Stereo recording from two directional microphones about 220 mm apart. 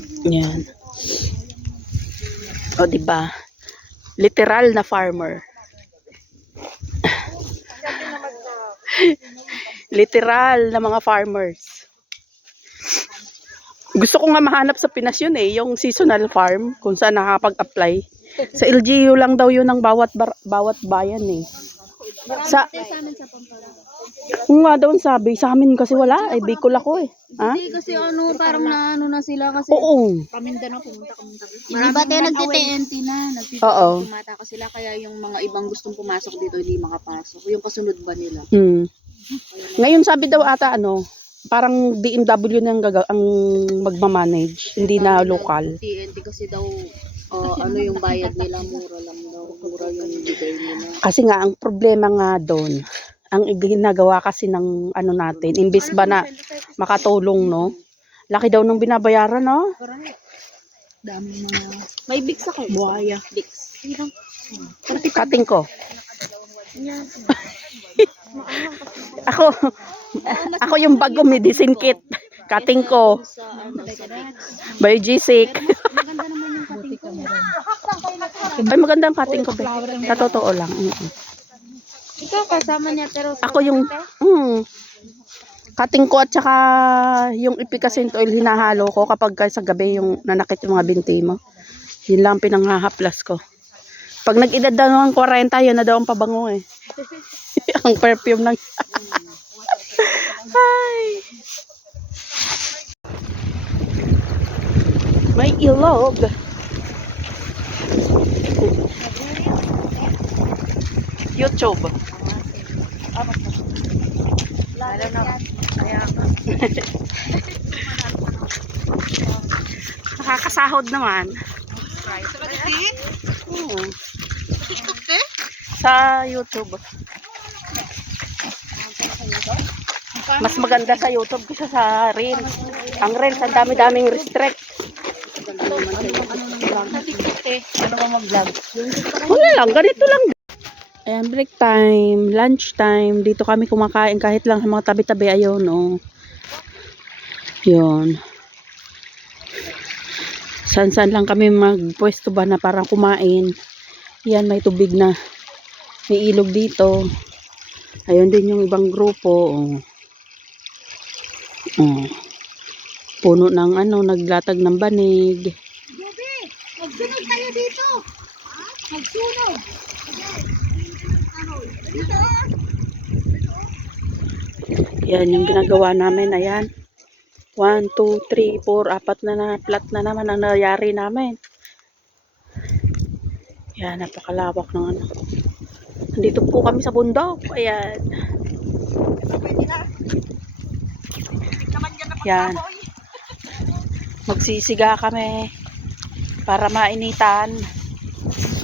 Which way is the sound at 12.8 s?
5° right (ahead or behind).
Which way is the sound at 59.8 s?
35° right (ahead or behind).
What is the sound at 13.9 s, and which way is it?
Speech, 10° right (ahead or behind).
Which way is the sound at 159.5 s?
20° right (ahead or behind).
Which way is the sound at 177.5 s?
10° right (ahead or behind).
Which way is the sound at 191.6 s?
5° left (ahead or behind).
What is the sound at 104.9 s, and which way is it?
Boat, centre (ahead or behind).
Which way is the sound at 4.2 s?
5° right (ahead or behind).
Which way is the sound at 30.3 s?
35° left (ahead or behind).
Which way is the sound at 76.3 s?
30° right (ahead or behind).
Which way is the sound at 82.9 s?
45° left (ahead or behind).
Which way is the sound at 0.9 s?
25° left (ahead or behind).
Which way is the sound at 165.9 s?
35° right (ahead or behind).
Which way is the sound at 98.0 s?
Centre (ahead or behind).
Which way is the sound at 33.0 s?
30° right (ahead or behind).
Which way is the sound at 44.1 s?
25° right (ahead or behind).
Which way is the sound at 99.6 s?
10° right (ahead or behind).